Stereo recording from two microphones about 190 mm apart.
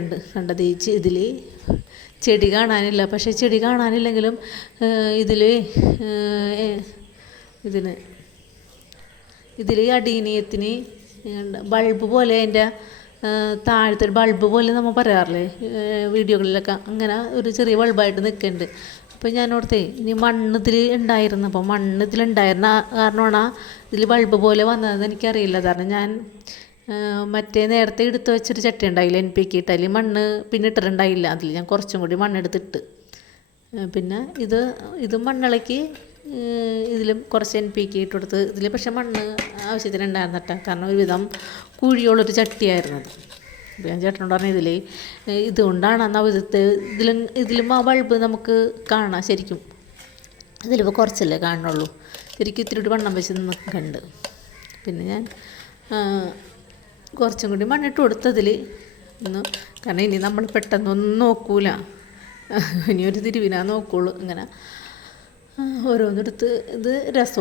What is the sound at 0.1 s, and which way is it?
Speech, 50° left (ahead or behind).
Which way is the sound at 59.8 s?
60° left (ahead or behind).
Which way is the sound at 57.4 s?
50° left (ahead or behind).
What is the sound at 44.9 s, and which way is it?
A woman's voice, 55° left (ahead or behind).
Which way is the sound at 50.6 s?
50° left (ahead or behind).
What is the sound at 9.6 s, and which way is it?
Speech, 45° left (ahead or behind).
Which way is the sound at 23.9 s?
45° left (ahead or behind).